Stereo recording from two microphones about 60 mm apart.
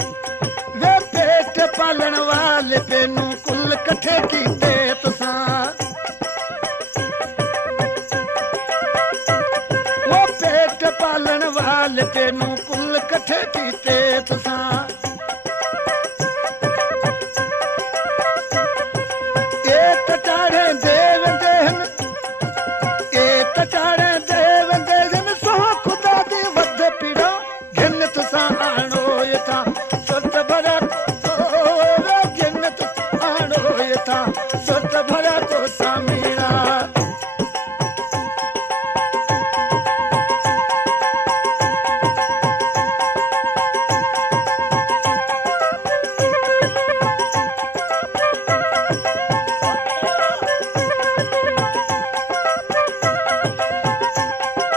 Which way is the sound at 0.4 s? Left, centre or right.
Left.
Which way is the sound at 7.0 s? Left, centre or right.
Left.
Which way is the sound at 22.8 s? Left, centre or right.
Left.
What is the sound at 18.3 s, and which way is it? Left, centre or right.
Music, left.